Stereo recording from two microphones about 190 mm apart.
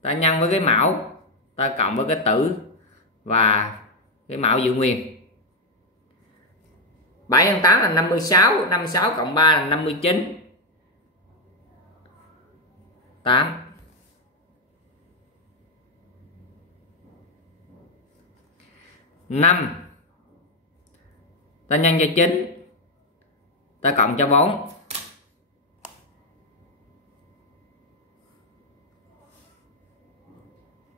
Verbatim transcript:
ta nhân với cái mão, ta cộng với cái tử và cái mão giữ nguyên. bảy nhân tám là năm mươi sáu, năm mươi sáu cộng ba là năm mươi chín, tám. năm ta nhân cho chín, ta cộng cho bốn,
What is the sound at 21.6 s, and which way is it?
A man's voice, 35° left (ahead or behind).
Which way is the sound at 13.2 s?
25° left (ahead or behind).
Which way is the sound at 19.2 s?
35° left (ahead or behind).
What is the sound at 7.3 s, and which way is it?
Speech, 20° left (ahead or behind).